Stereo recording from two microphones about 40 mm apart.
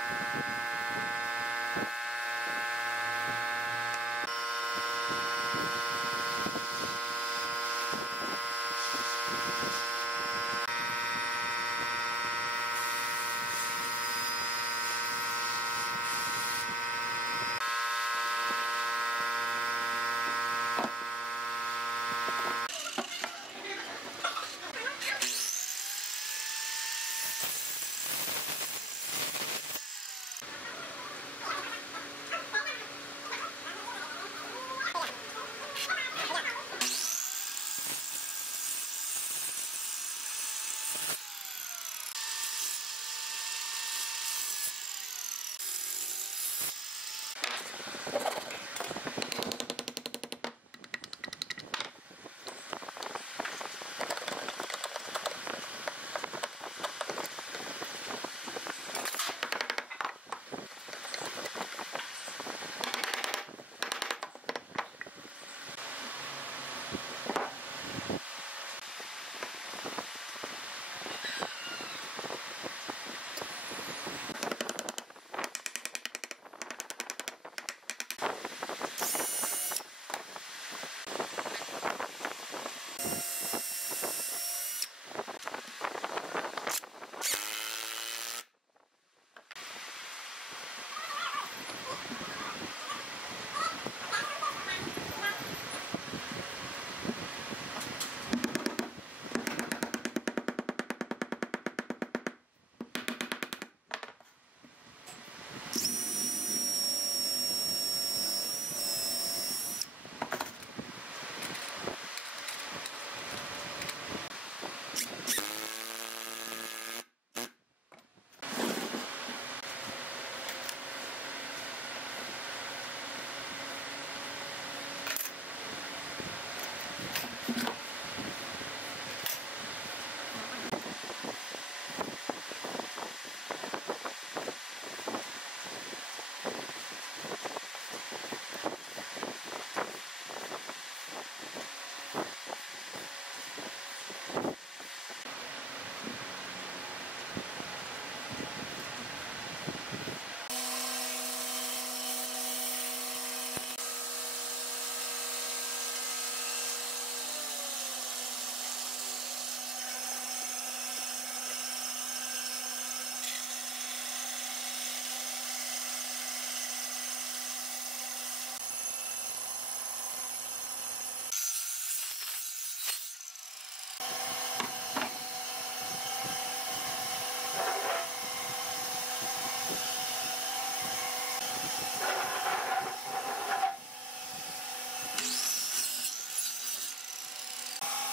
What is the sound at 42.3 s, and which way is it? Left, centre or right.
Tools, centre.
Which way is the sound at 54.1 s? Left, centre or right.
Centre.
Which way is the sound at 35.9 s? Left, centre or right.
Left.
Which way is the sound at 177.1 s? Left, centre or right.
Left.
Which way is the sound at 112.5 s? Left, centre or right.
Right.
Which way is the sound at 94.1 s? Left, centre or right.
Right.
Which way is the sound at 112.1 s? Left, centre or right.
Centre.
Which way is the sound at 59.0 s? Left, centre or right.
Centre.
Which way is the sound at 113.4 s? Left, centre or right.
Right.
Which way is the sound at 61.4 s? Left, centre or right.
Centre.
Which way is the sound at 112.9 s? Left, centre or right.
Right.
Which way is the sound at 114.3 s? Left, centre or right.
Right.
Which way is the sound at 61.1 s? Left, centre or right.
Right.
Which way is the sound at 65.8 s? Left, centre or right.
Right.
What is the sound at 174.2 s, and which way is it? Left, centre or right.
Wood, left.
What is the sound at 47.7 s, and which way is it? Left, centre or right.
Vehicle, right.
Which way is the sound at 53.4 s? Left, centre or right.
Centre.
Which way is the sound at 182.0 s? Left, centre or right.
Left.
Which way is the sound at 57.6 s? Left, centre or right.
Right.